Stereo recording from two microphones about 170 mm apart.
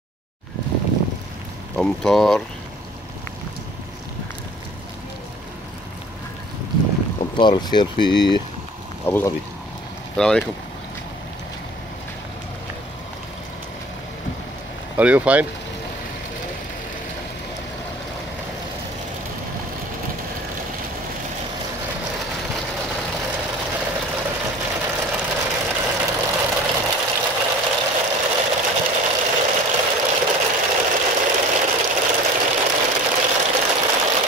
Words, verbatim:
أمطار أمطار الخير في أبو ظبي. السلام عليكم. Are you fine?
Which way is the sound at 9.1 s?
15° left (ahead or behind).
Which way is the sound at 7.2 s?
30° left (ahead or behind).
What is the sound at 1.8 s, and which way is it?
Speech, 5° left (ahead or behind).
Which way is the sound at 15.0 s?
10° right (ahead or behind).